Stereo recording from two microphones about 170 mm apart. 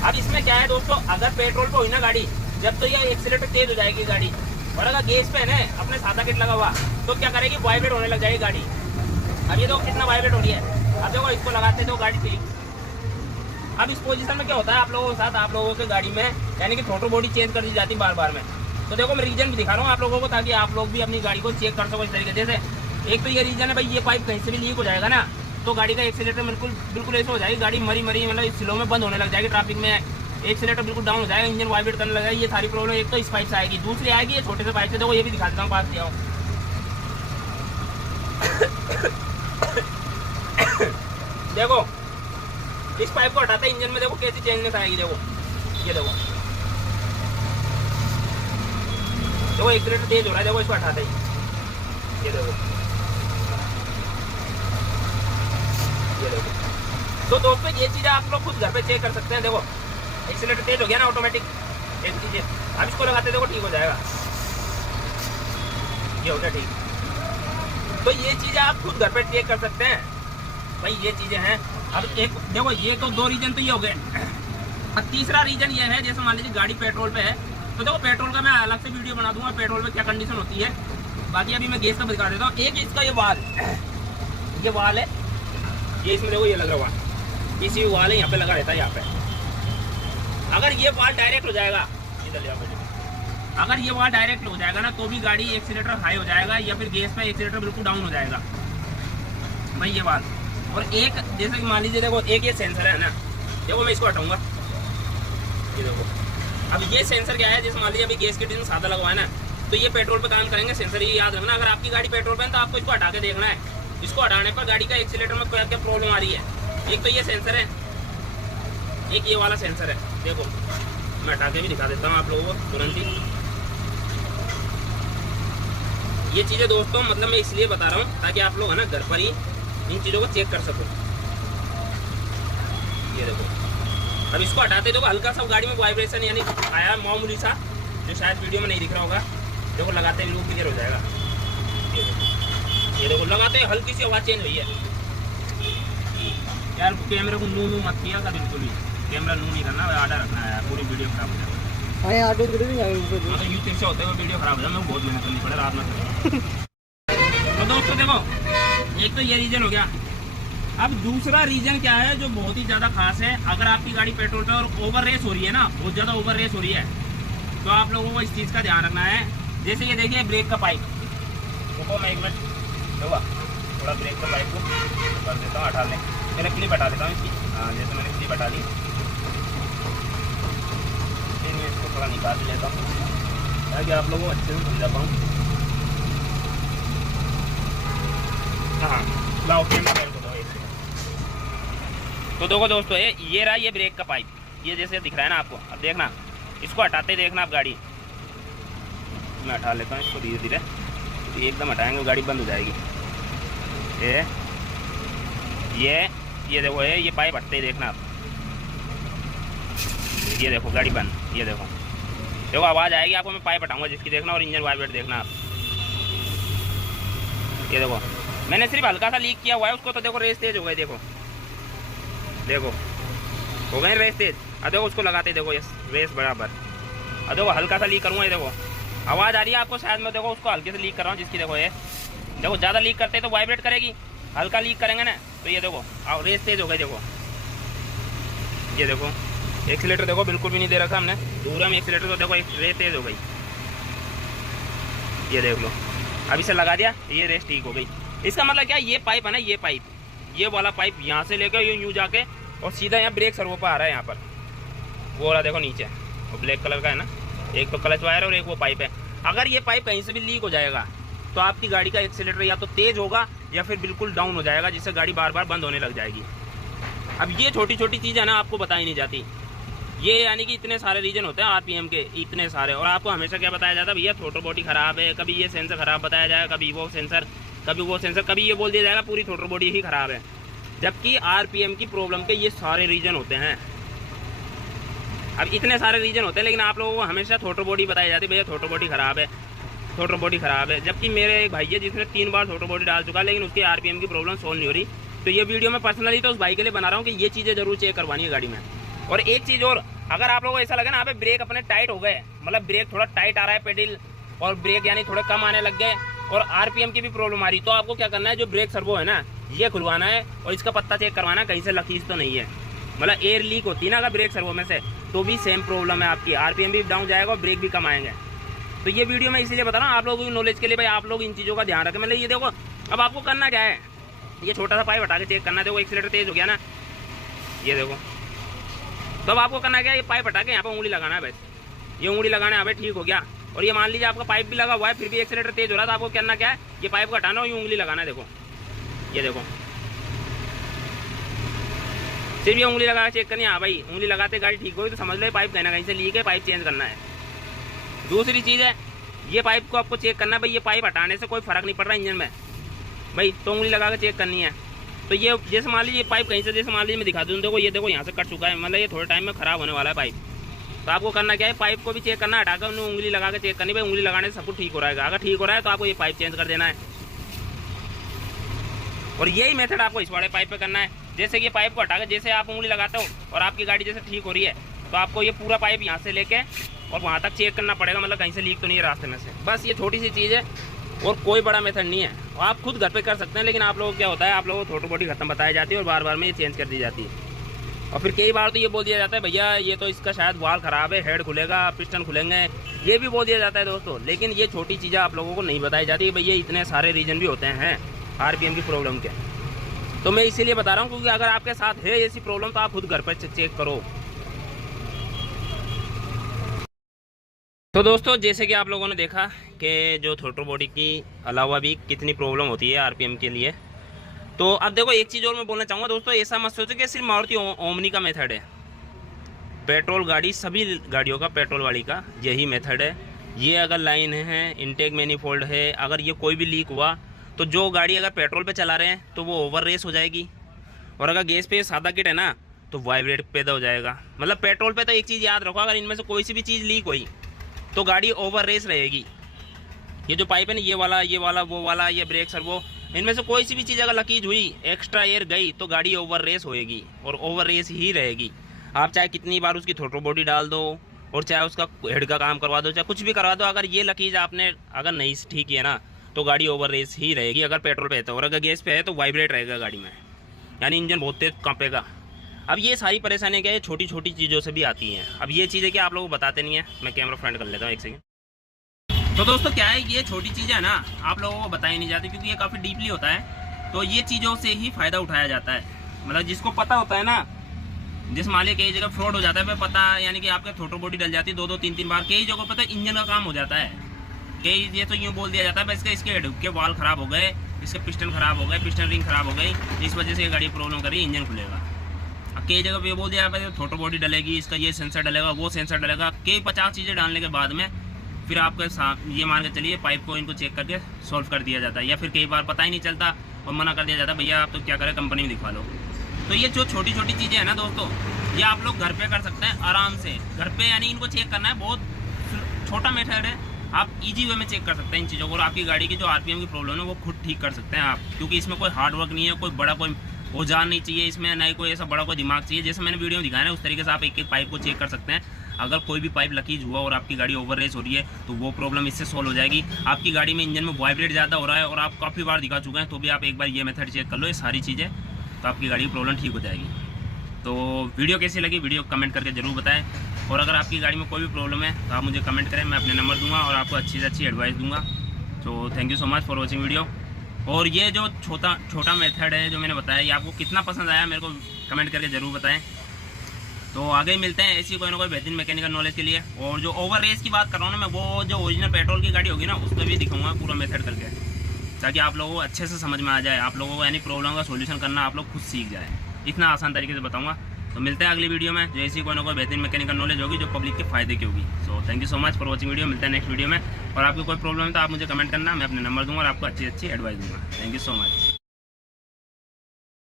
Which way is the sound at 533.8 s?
Centre (ahead or behind).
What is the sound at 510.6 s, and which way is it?
Speech, centre (ahead or behind).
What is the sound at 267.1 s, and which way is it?
Speech, 25° right (ahead or behind).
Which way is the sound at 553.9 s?
5° right (ahead or behind).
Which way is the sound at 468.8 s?
Centre (ahead or behind).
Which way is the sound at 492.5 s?
Centre (ahead or behind).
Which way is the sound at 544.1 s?
Centre (ahead or behind).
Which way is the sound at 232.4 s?
5° right (ahead or behind).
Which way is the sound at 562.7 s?
15° left (ahead or behind).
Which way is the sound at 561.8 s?
Centre (ahead or behind).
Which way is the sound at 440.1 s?
25° right (ahead or behind).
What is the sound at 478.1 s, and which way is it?
Speech, centre (ahead or behind).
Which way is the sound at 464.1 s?
30° right (ahead or behind).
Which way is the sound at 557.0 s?
5° right (ahead or behind).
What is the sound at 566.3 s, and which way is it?
A man's voice, centre (ahead or behind).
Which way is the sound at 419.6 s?
20° right (ahead or behind).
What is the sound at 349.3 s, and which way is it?
Speech, 10° right (ahead or behind).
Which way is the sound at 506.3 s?
5° right (ahead or behind).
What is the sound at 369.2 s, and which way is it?
Speech, 15° right (ahead or behind).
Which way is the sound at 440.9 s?
30° right (ahead or behind).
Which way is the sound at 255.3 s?
Centre (ahead or behind).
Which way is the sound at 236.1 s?
20° right (ahead or behind).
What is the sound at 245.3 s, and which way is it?
A man's voice, 15° right (ahead or behind).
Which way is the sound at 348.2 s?
30° right (ahead or behind).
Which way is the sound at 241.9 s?
15° right (ahead or behind).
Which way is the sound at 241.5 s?
45° right (ahead or behind).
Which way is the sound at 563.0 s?
Centre (ahead or behind).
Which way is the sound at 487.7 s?
Centre (ahead or behind).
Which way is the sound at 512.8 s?
Centre (ahead or behind).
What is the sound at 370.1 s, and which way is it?
Speech, centre (ahead or behind).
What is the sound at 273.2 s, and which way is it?
Speech, 10° right (ahead or behind).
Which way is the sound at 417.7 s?
10° right (ahead or behind).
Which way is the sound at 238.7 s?
15° right (ahead or behind).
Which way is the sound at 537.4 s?
Centre (ahead or behind).